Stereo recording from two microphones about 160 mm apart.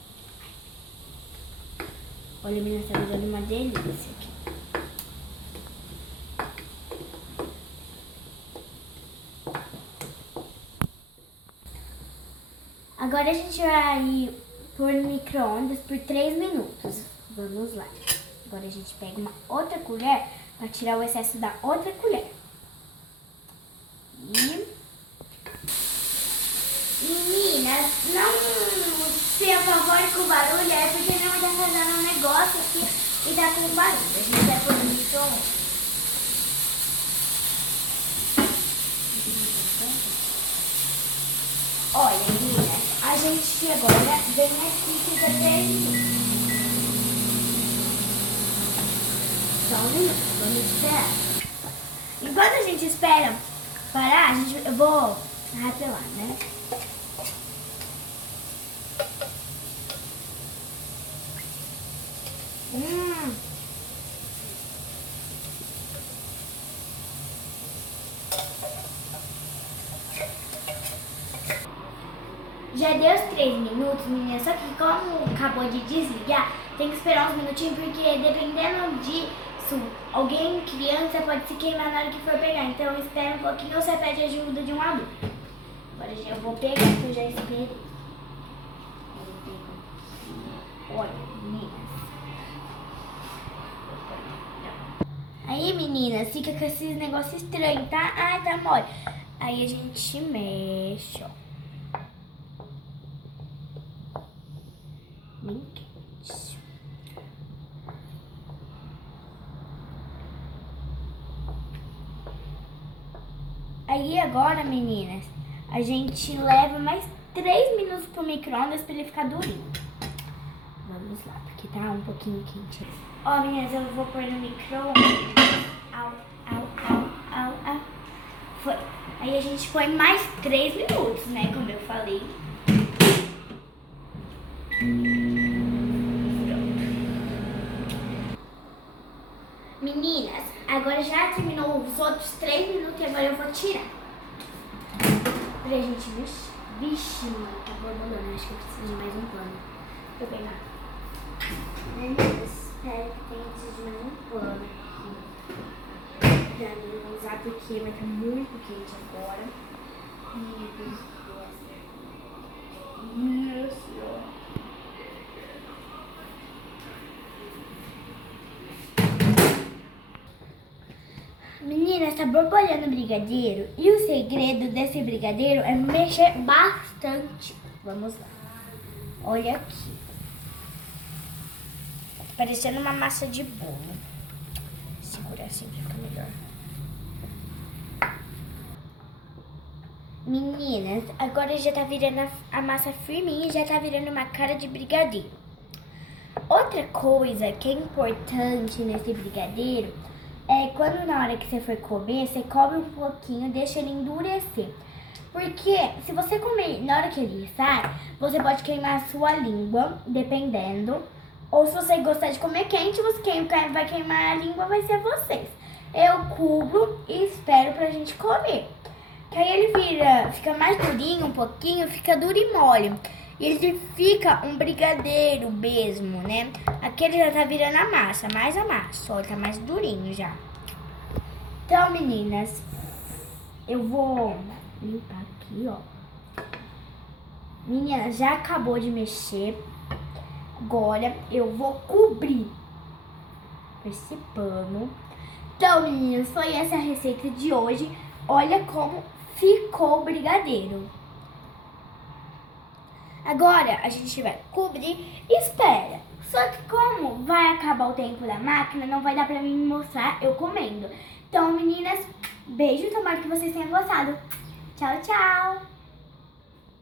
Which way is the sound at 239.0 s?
20° left (ahead or behind).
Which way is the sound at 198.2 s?
30° left (ahead or behind).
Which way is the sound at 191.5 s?
45° left (ahead or behind).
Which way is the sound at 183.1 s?
45° left (ahead or behind).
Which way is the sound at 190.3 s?
25° left (ahead or behind).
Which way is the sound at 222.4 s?
60° left (ahead or behind).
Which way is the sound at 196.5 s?
50° left (ahead or behind).